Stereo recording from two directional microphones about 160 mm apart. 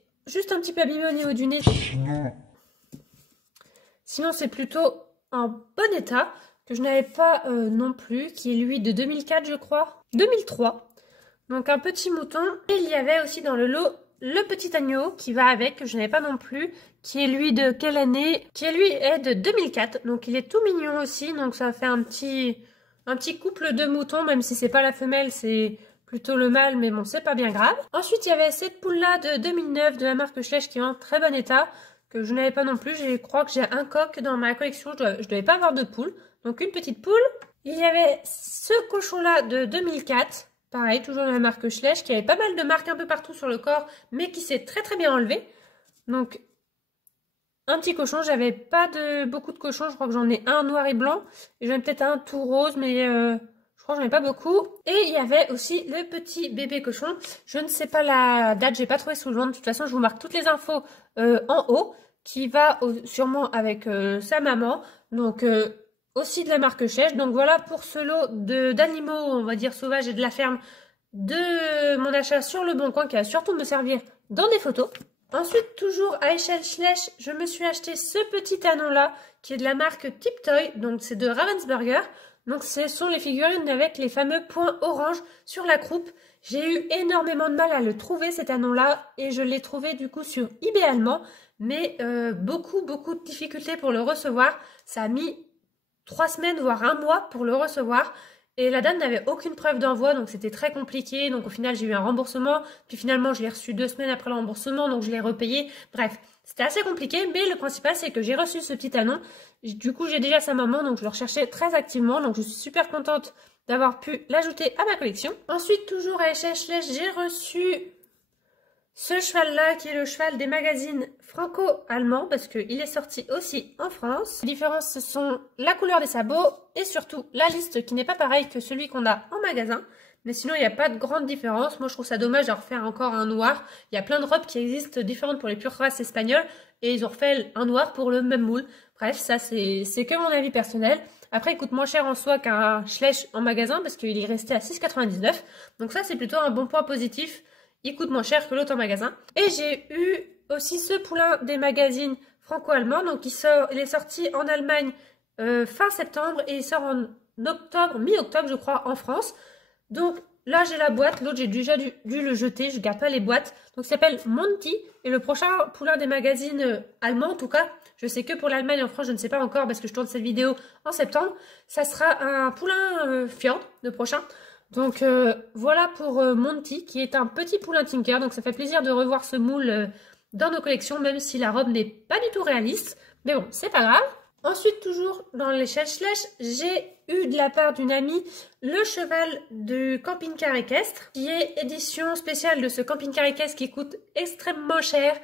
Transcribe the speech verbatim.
Juste un petit peu abîmé au niveau du nez. Sinon, c'est plutôt en bon état, que je n'avais pas euh, non plus, qui est lui de deux mille quatre, je crois. deux mille trois. Donc un petit mouton. Et il y avait aussi dans le lot le petit agneau qui va avec, que je n'avais pas non plus, qui est lui de quelle année? Qui est lui est de deux mille quatre. Donc il est tout mignon aussi, donc ça fait un petit, un petit couple de moutons, même si c'est pas la femelle, c'est plutôt le mâle, mais bon, c'est pas bien grave. Ensuite, il y avait cette poule-là de deux mille neuf de la marque Schleich qui est en très bon état, que je n'avais pas non plus. Je crois que j'ai un coq dans ma collection, je ne devais pas avoir de poule. Donc une petite poule. Il y avait ce cochon-là de deux mille quatre, pareil, toujours de la marque Schleich, qui avait pas mal de marques un peu partout sur le corps, mais qui s'est très très bien enlevé. Donc un petit cochon, j'avais pas de beaucoup de cochons, je crois que j'en ai un noir et blanc, et j'en ai peut-être un tout rose, mais... Euh... Je crois que j'en ai pas beaucoup. Et il y avait aussi le petit bébé cochon. Je ne sais pas la date, j'ai pas trouvé sous le ventre. De toute façon, je vous marque toutes les infos euh, en haut. Qui va au, sûrement avec euh, sa maman. Donc euh, aussi de la marque Schleich. Donc voilà pour ce lot d'animaux, on va dire sauvages et de la ferme de mon achat sur le Bon Coin, qui va surtout me servir dans des photos. Ensuite, toujours à échelle Schleich, je me suis acheté ce petit anon là, qui est de la marque Tiptoy. Donc c'est de Ravensburger. Donc ce sont les figurines avec les fameux points orange sur la croupe. J'ai eu énormément de mal à le trouver cet anon-là et je l'ai trouvé du coup sur eBay allemand. Mais euh, beaucoup beaucoup de difficultés pour le recevoir. Ça a mis trois semaines voire un mois pour le recevoir. Et la dame n'avait aucune preuve d'envoi, donc c'était très compliqué. Donc au final j'ai eu un remboursement. Puis finalement je l'ai reçu deux semaines après le remboursement, donc je l'ai repayé. Bref, c'était assez compliqué, mais le principal c'est que j'ai reçu ce petit anon. Du coup j'ai déjà sa maman, donc je le recherchais très activement. Donc je suis super contente d'avoir pu l'ajouter à ma collection. Ensuite, toujours à échelle Schleich, j'ai reçu ce cheval-là qui est le cheval des magazines franco-allemands, parce qu'il est sorti aussi en France. Les différences, ce sont la couleur des sabots et surtout la liste qui n'est pas pareille que celui qu'on a en magasin. Mais sinon, il n'y a pas de grande différence. Moi, je trouve ça dommage de refaire encore un noir. Il y a plein de robes qui existent différentes pour les pures races espagnoles et ils ont refait un noir pour le même moule. Bref, ça, c'est que mon avis personnel. Après, il coûte moins cher en soi qu'un Schleich en magasin parce qu'il est resté à six quatre-vingt-dix-neuf. Donc ça, c'est plutôt un bon point positif. Il coûte moins cher que l'autre en magasin. Et j'ai eu aussi ce poulain des magazines franco-allemands. Donc il, sort, il est sorti en Allemagne euh, fin septembre et il sort en octobre, mi-octobre je crois, en France. Donc là j'ai la boîte, l'autre j'ai déjà dû, dû le jeter, je garde pas les boîtes. Donc il s'appelle Monty et le prochain poulain des magazines euh, allemands en tout cas, je sais que pour l'Allemagne en France je ne sais pas encore parce que je tourne cette vidéo en septembre. Ça sera un poulain euh, Fjord, le prochain. Donc euh, voilà pour euh, Monty qui est un petit poulain Tinker. Donc ça fait plaisir de revoir ce moule euh, dans nos collections même si la robe n'est pas du tout réaliste. Mais bon, c'est pas grave. Ensuite, toujours dans l'échelle Schleich, j'ai eu de la part d'une amie le cheval du camping-car équestre, qui est édition spéciale de ce camping-car équestre qui coûte extrêmement cher.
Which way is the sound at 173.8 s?
Centre (ahead or behind).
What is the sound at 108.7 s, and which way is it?
A woman's voice, 15° right (ahead or behind).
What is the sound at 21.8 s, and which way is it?
A woman's voice, 5° right (ahead or behind).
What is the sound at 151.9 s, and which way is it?
A woman's voice, 5° right (ahead or behind).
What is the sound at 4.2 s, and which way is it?
Speech, 15° right (ahead or behind).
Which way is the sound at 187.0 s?
20° right (ahead or behind).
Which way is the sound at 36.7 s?
5° right (ahead or behind).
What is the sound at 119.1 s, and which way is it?
A woman's voice, 5° right (ahead or behind).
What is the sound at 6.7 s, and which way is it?
A woman's voice, 20° right (ahead or behind).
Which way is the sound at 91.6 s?
Centre (ahead or behind).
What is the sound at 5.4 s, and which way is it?
Speech, 5° right (ahead or behind).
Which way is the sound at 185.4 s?
5° right (ahead or behind).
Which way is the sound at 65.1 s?
20° right (ahead or behind).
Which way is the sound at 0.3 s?
15° right (ahead or behind).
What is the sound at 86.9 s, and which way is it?
Speech, 10° right (ahead or behind).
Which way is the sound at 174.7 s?
15° right (ahead or behind).